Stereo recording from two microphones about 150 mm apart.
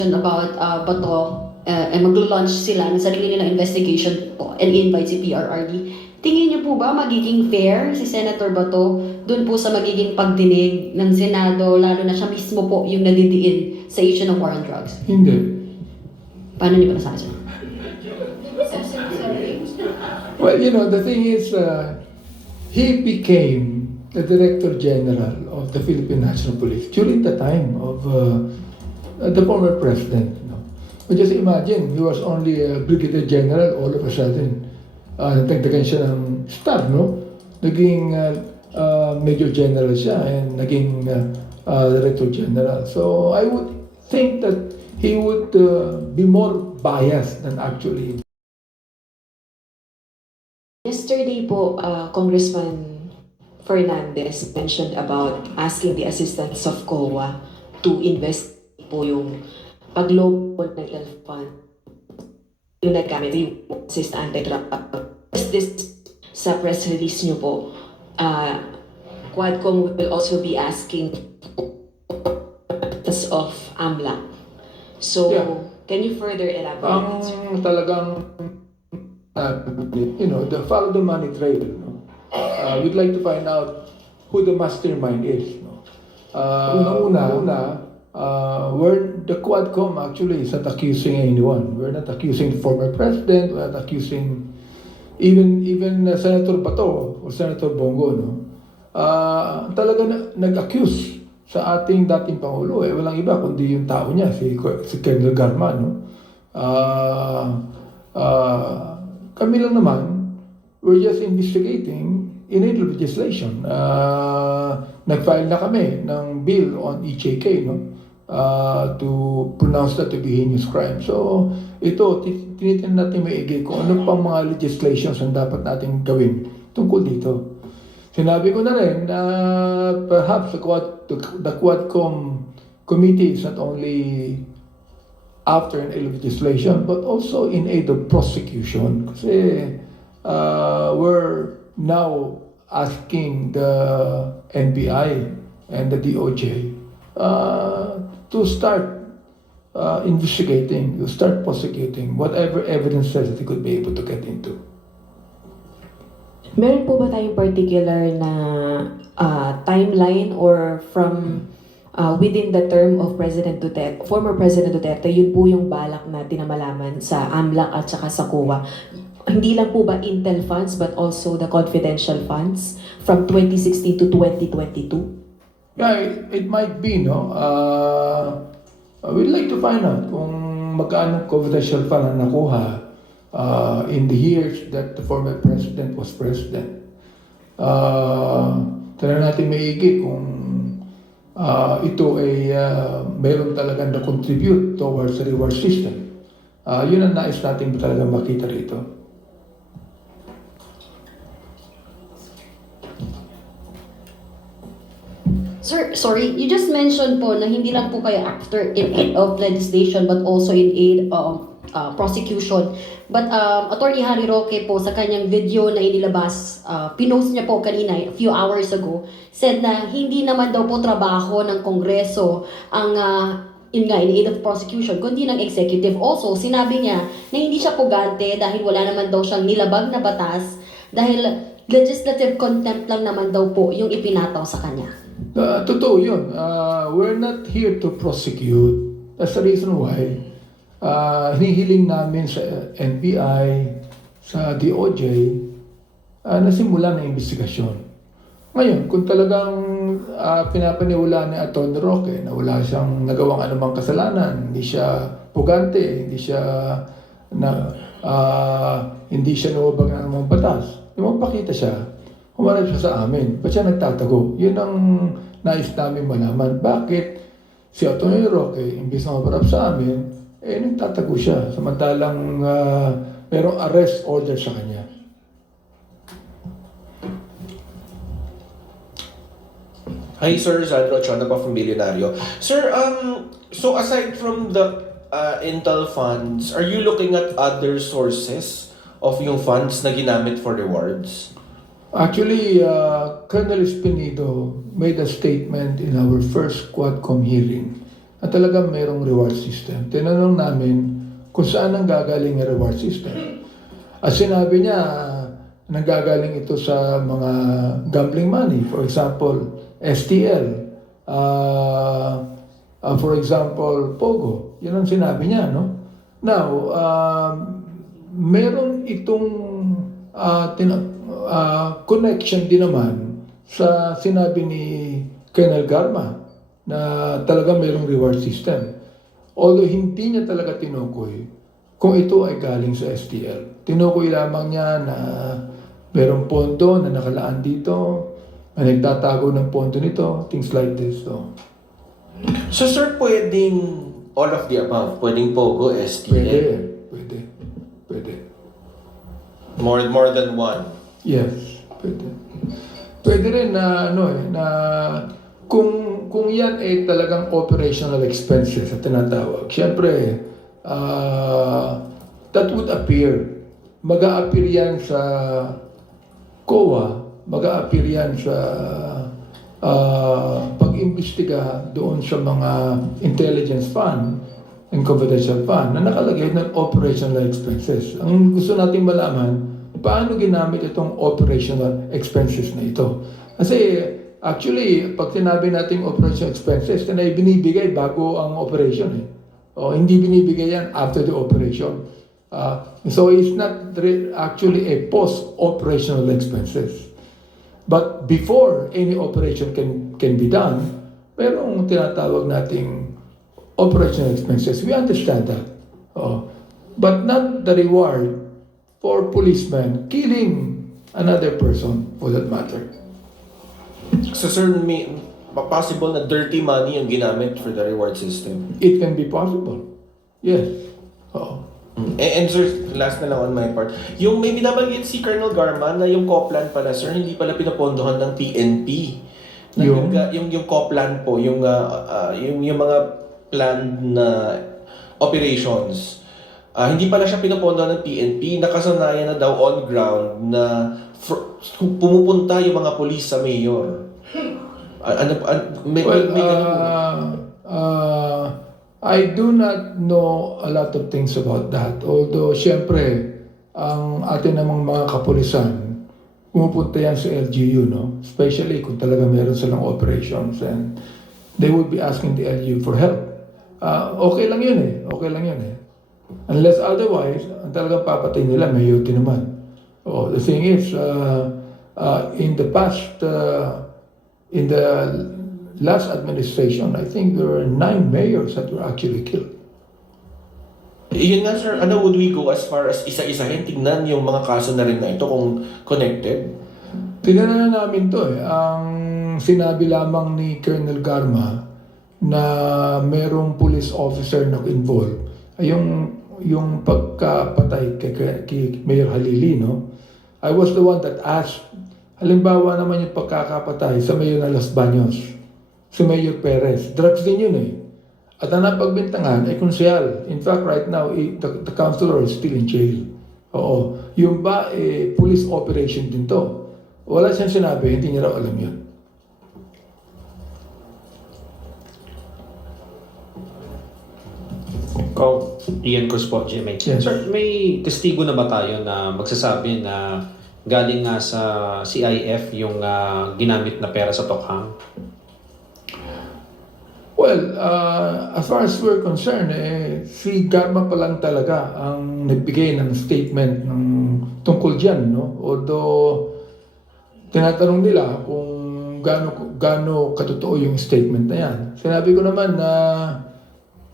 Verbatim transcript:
about uh, Bato, uh, eh, maglo-launch sila ng sarili nilang investigation po and invite si P R R D. Tingin niyo po ba magiging fair si Senator Bato dun po sa magiging pagdinig ng Senado, lalo na siya mismo po yung nadidiin sa issue ng war on drugs? Hindi. Paano niyo ba nasabi siya? Well, you know, the thing is, uh, he became the Director General of the Philippine National Police during the time of uh, the former president. You know? But just imagine, he was only a Brigadier General, all of a sudden, uh, nagdagdagan siya ng star, no? Naging uh, uh, Major General siya and naging uh, uh, Director General. So I would think that he would uh, be more biased than actually. Yesterday po, uh, Congressman Fernandez mentioned about asking the assistance of C O A to invest po yung paglobot ng L fund yung nagkamit yung assist anti-traffic. This sa press release nyo po, uh, Quadcom will also be asking of AMLAC. So, yeah. Can you further elaborate? Ang talagang Uh, you know, the follow the money trail. No? Uh, we'd like to find out who the mastermind is. No? Uh, una, una, uh, we're, the Quadcom actually is not accusing anyone. We're not accusing the former president. We're not accusing even even uh, Senator Bato or Senator Bongo. No? Uh, talaga na, nag-accuse sa ating dating Pangulo. Eh, walang iba kundi yung tao niya, si, si Colonel Garma. No? Uh, uh, Kami lang naman, we're just investigating illegal legislation. Uh, Nag-file na kami ng bill on E J K, no? Uh, to pronounce that to be heinous crime. So, ito, tinitin natin maigi kung ano pang mga legislations ang dapat natin gawin tungkol dito. Sinabi ko na rin na uh, perhaps the, Quad, the Quadcom committee is not only after an legislation, but also in aid of prosecution. Kasi uh, we're now asking the N B I and the D O J uh, to start uh, investigating, to start prosecuting whatever evidence that they could be able to get into. Meron po ba tayong particular na uh, timeline or from Uh, within the term of President Duterte, former President Duterte, yun po yung balak natin na malaman sa AMLAC at saka sa C O A. Hindi lang po ba Intel funds but also the confidential funds from twenty sixteen to twenty twenty-two? Yeah, it, it might be, no? Uh, we'd like to find out kung magkano confidential fund na nakuha uh, in the years that the former President was President. Uh, Tala natin maigi kung Uh, ito ay uh, meron talagang na-contribute towards the reward system. Uh, yun ang nais natin talaga makita rito. Sir, sorry, you just mentioned po na hindi lang po kayo after in aid of legislation but also in aid of uh, prosecution. But um, Attorney Harry Roque po sa kanyang video na inilabas, uh, pinost niya po kanina a few hours ago, said na hindi naman daw po trabaho ng Kongreso ang uh, in, nga, in aid of prosecution, kundi ng executive. Also, sinabi niya na hindi siya pugante dahil wala naman daw siyang nilabag na batas dahil legislative contempt lang naman daw po yung ipinataw sa kanya. Uh, totoo yun. Uh, we're not here to prosecute. That's the reason why uh, hinihiling namin sa N B I, sa D O J, uh, na simulan ng investigasyon. Ngayon, kung talagang uh, pinapaniwala ni Atty. Roque na wala siyang nagawang anumang kasalanan, hindi siya pugante, hindi siya na uh, hindi siya nuwabag ng anumang batas, magpakita siya, humarap siya sa amin. Ba't siya nagtatago? Yun ang nais namin malaman. Bakit si Atty. Roque, imbis na humarap sa amin, eh nagtatago siya, samantalang uh, merong arrest order sa kanya. Hi sir, Sandro Chonapa from Billionario. Sir, um, so aside from the uh, Intel funds, are you looking at other sources of yung funds na ginamit for rewards? Actually, uh, Colonel Espinido made a statement in our first Quadcom hearing na talagang merong reward system. Tinanong namin kung saan ang gagaling ang reward system. At sinabi niya, nanggagaling ito sa mga gambling money. For example, S T L. Uh, uh, for example, Pogo. Yan ang sinabi niya, no? Now, uh, meron itong uh, tina- Uh, connection din naman sa sinabi ni Colonel Garma na talaga mayroong reward system. Although hindi niya talaga tinukoy kung ito ay galing sa S T L. Tinukoy lamang niya na mayroong pondo na nakalaan dito, na nagtatago ng pondo nito, things like this. So, so sir, pwedeng all of the above? Pwedeng Pogo, S T L? Pwede, pwede, pwede. More, more than one? Yes, pwede. Pwede rin na ano eh na kung kung yan ay talagang operational expenses at tinatawag. Siyempre, uh, that would appear. Mag-a-appear yan sa C O A, mag-a-appear yan sa uh, pag-imbestiga doon sa mga intelligence fund and confidential fund na nakalagay ng operational expenses. Ang gusto natin malaman, paano ginamit itong operational expenses na ito? Kasi actually, pag sinabi natin operational expenses, na binibigay bago ang operation. Eh. O, hindi binibigay yan after the operation. Uh, so it's not actually a post-operational expenses. But before any operation can can be done, merong tinatawag nating operational expenses. We understand that. O, but not the reward for policemen killing another person for that matter. So sir, may, possible na dirty money yung ginamit for the reward system? It can be possible. Yes. Oh. And, and sir, last na lang on my part. Yung may binabanggit si Colonel Garma na yung Coplan pala sir, hindi pala pinapondohan ng P N P. Na yung yung yung, yung Coplan po, yung uh, uh, yung yung mga planned na operations. Uh, hindi pala siya pinapondo ng P N P, nakasanayan na daw on ground na fr- pumupunta yung mga pulis sa mayor. Uh, ano, uh, may, well, may uh, uh, I do not know a lot of things about that. Although, syempre, ang atin namang mga kapulisan, pumupunta yan sa L G U, no? Especially kung talaga meron silang operations and they would be asking the L G U for help. Uh, okay lang yun eh. Okay lang yun eh. Unless otherwise, ang talagang papatay nila, may duty naman. Oh, the thing is, uh, uh, in the past, uh, in the last administration, I think there were nine mayors that were actually killed. Yun nga sir, ano would we go as far as isa-isahin, tignan yung mga kaso na rin na ito kung connected? Tignan na namin to eh. Ang sinabi lamang ni Colonel Garma na merong police officer na involved, ay yung yung pagkapatay kay, kay Mayor Halili, no? I was the one that asked, halimbawa naman yung pagkakapatay sa Mayor na Los Baños, si Mayor Perez, drugs din yun eh. At ang napagbintangan ay konsyal. In fact, right now, the, the councilor is still in jail. Oo. Yung ba, eh, police operation din to. Wala siyang sinabi, hindi niya raw alam yun. Kong Ian Cruz po, G M A. Yes. Sir, may testigo na ba tayo na magsasabi na galing nga sa C I F yung uh, ginamit na pera sa Tokhang? Well, uh, as far as we're concerned, eh, si Garma pa lang talaga ang nagbigay ng statement ng tungkol dyan, no? Although, tinatanong nila kung gaano, gaano katotoo yung statement na yan. Sinabi ko naman na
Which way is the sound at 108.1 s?
25° right (ahead or behind).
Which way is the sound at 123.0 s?
25° right (ahead or behind).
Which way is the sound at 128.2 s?
25° right (ahead or behind).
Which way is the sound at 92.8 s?
25° right (ahead or behind).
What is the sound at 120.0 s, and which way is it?
Speech, 25° right (ahead or behind).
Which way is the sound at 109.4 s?
25° right (ahead or behind).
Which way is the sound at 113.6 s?
25° right (ahead or behind).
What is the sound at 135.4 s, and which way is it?
Speech, 30° right (ahead or behind).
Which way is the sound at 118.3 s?
25° right (ahead or behind).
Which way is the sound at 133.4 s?
25° right (ahead or behind).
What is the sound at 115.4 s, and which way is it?
Speech, 25° right (ahead or behind).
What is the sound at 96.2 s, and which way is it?
Speech, 25° right (ahead or behind).